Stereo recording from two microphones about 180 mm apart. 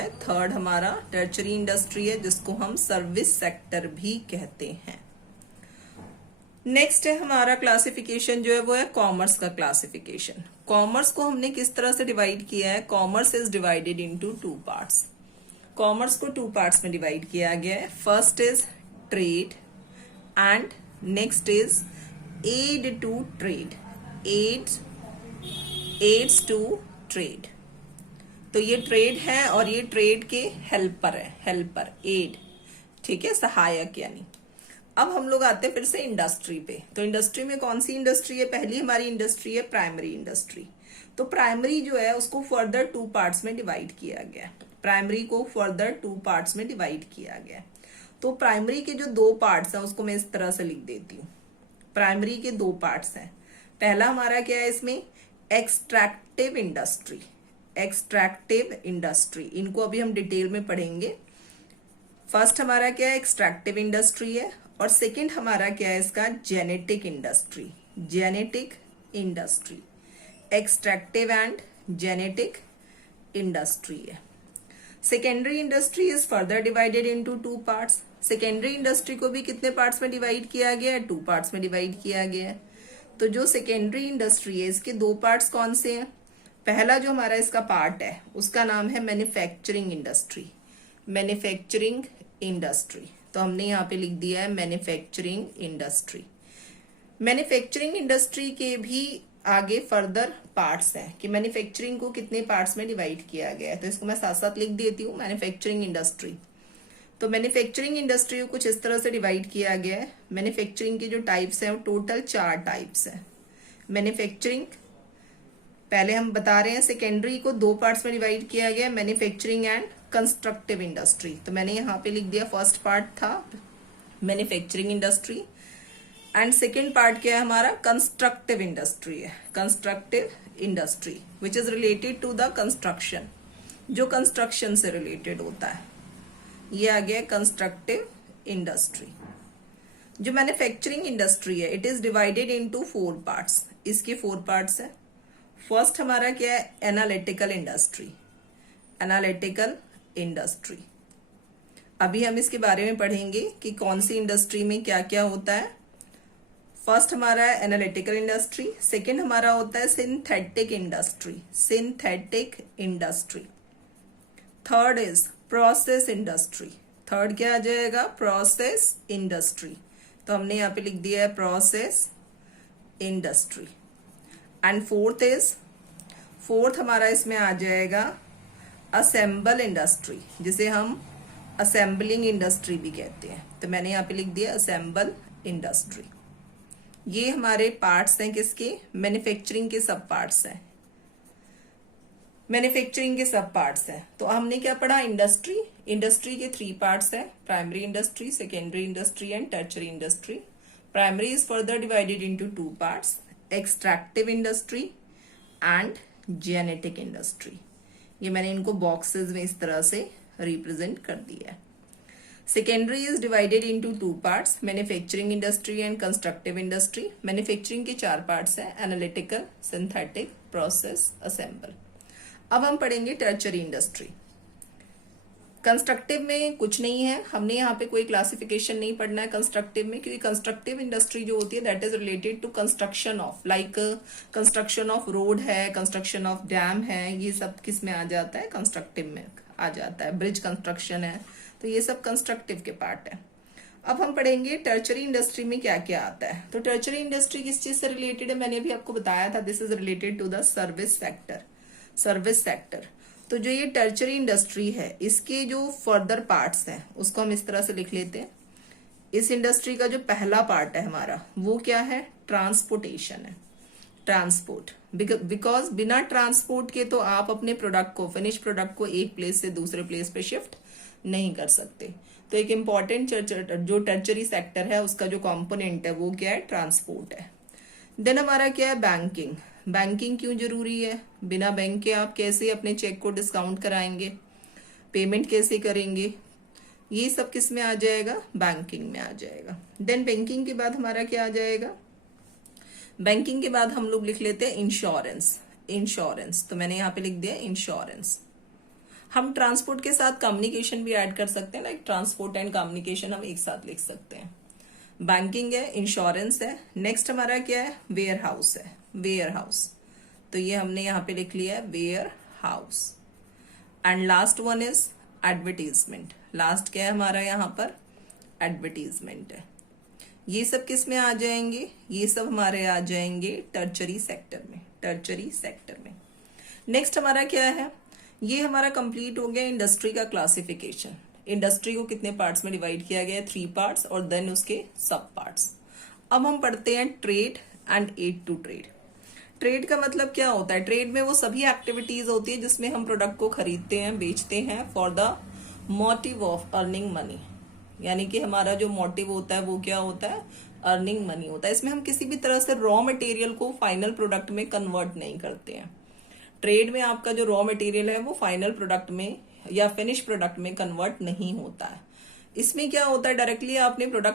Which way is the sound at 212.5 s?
55° right (ahead or behind).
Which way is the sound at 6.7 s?
50° right (ahead or behind).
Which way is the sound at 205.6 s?
60° right (ahead or behind).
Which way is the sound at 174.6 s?
55° right (ahead or behind).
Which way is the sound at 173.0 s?
55° right (ahead or behind).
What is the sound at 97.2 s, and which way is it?
A woman's voice, 50° right (ahead or behind).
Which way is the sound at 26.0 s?
50° right (ahead or behind).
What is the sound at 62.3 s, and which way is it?
A woman's voice, 60° right (ahead or behind).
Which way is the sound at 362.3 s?
45° right (ahead or behind).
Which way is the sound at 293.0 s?
55° right (ahead or behind).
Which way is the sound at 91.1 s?
50° right (ahead or behind).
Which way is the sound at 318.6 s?
50° right (ahead or behind).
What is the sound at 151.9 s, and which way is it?
A woman's voice, 55° right (ahead or behind).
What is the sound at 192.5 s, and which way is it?
A woman's voice, 45° right (ahead or behind).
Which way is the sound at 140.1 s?
55° right (ahead or behind).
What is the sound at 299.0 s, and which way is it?
A woman's voice, 55° right (ahead or behind).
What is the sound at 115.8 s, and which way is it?
A woman's voice, 55° right (ahead or behind).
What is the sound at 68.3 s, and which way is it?
A woman's voice, 60° right (ahead or behind).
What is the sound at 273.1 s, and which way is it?
A woman's voice, 45° right (ahead or behind).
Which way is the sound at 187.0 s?
55° right (ahead or behind).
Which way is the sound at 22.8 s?
60° right (ahead or behind).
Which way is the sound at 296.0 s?
55° right (ahead or behind).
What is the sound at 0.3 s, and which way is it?
A woman's voice, 55° right (ahead or behind).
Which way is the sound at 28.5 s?
50° right (ahead or behind).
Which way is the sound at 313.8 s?
50° right (ahead or behind).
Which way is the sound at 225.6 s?
50° right (ahead or behind).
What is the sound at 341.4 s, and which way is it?
A woman's voice, 45° right (ahead or behind).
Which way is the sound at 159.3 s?
55° right (ahead or behind).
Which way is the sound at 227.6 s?
45° right (ahead or behind).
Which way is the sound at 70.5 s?
60° right (ahead or behind).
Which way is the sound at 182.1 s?
55° right (ahead or behind).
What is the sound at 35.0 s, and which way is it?
A woman's voice, 55° right (ahead or behind).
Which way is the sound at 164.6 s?
55° right (ahead or behind).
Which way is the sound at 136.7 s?
55° right (ahead or behind).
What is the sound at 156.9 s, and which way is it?
A woman's voice, 55° right (ahead or behind).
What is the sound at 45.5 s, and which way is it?
A woman's voice, 60° right (ahead or behind).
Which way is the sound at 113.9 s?
60° right (ahead or behind).